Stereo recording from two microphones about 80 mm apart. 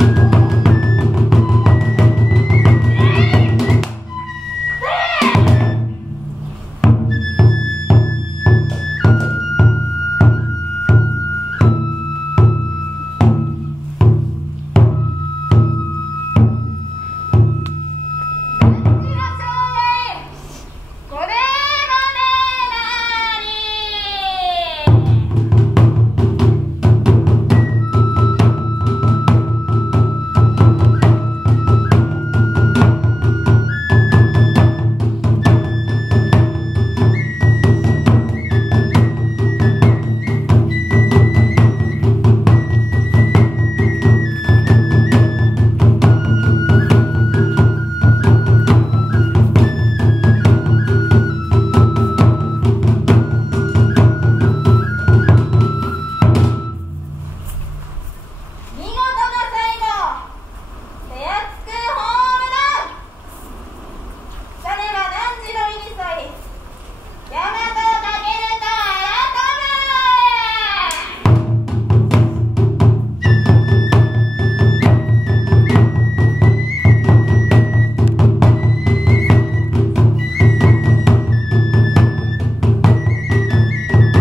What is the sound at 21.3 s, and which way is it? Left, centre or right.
Child singing, centre.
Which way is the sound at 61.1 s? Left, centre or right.
Centre.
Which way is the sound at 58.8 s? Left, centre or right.
Centre.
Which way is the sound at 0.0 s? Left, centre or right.
Centre.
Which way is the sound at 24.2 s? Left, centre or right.
Centre.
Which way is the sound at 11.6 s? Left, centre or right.
Centre.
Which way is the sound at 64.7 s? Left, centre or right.
Centre.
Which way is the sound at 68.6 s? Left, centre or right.
Centre.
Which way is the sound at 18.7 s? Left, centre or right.
Centre.